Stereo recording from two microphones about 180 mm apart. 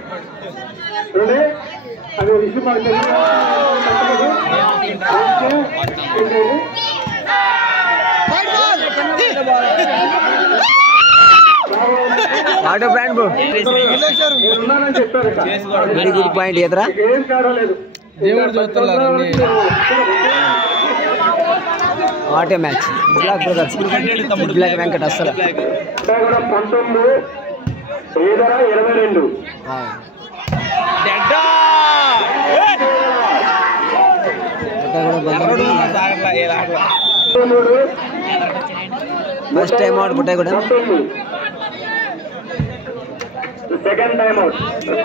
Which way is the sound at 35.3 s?
35° left (ahead or behind).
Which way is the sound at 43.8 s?
40° left (ahead or behind).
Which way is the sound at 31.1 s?
40° left (ahead or behind).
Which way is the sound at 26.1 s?
45° left (ahead or behind).